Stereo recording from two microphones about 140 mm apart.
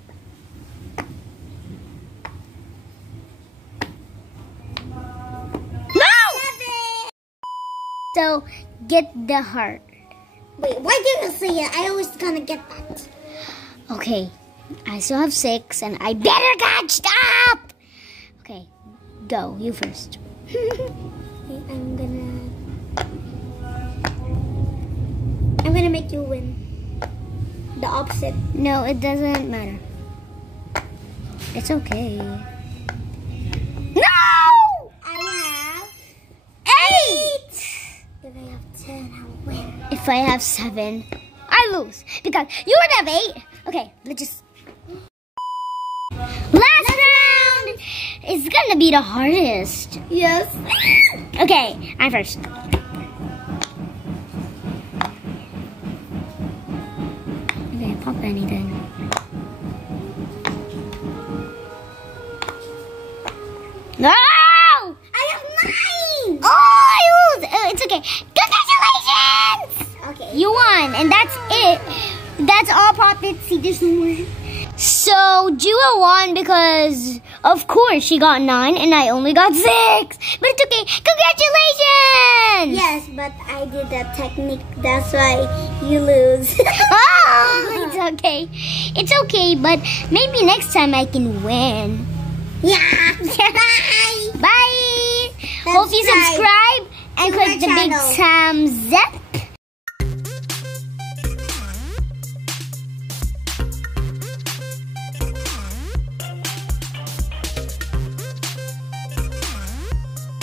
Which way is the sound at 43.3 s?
Centre (ahead or behind).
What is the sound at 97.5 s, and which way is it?
Speech, 10° left (ahead or behind).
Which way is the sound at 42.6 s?
10° right (ahead or behind).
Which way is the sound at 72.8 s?
15° left (ahead or behind).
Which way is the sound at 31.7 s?
25° left (ahead or behind).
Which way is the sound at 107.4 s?
Centre (ahead or behind).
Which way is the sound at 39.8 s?
Centre (ahead or behind).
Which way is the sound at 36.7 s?
10° left (ahead or behind).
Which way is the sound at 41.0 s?
10° left (ahead or behind).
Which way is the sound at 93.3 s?
15° left (ahead or behind).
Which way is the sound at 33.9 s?
20° left (ahead or behind).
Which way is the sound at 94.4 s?
10° left (ahead or behind).